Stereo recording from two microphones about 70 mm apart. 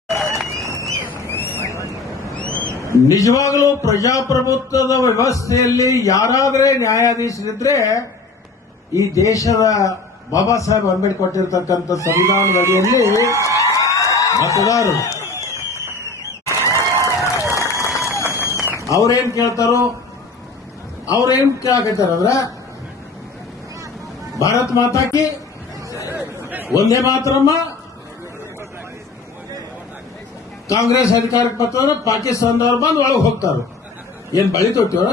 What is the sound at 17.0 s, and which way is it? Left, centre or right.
Run, left.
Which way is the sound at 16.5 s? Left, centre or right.
Left.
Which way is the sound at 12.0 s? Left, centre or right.
Right.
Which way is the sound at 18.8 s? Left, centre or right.
Left.